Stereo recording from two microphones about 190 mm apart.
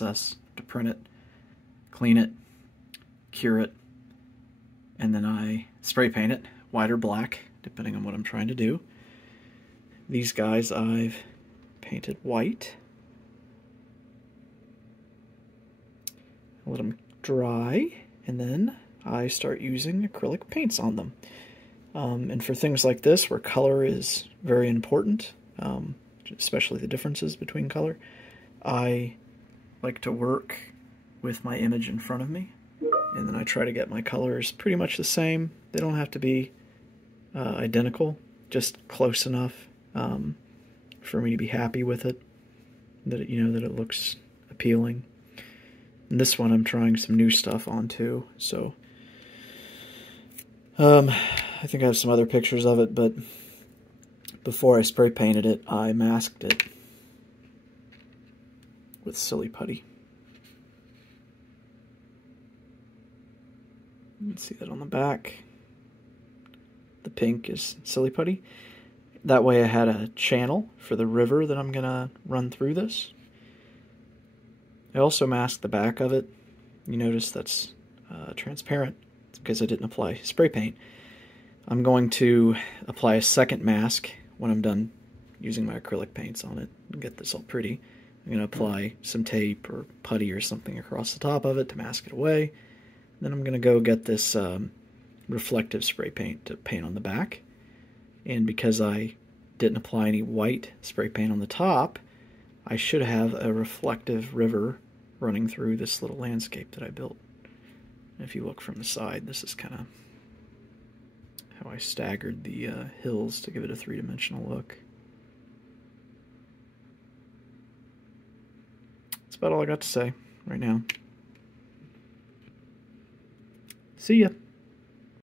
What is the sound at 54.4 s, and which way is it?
Speech, 20° left (ahead or behind).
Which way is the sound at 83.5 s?
5° left (ahead or behind).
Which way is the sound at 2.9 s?
10° left (ahead or behind).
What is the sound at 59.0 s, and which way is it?
Speech, 20° left (ahead or behind).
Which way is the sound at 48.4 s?
35° left (ahead or behind).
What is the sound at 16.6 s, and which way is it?
Speech, 5° left (ahead or behind).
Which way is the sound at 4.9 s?
10° left (ahead or behind).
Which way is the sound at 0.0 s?
10° left (ahead or behind).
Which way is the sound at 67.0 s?
5° left (ahead or behind).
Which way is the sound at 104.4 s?
5° left (ahead or behind).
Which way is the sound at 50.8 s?
30° left (ahead or behind).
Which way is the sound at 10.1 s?
10° left (ahead or behind).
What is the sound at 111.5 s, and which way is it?
Speech, 5° left (ahead or behind).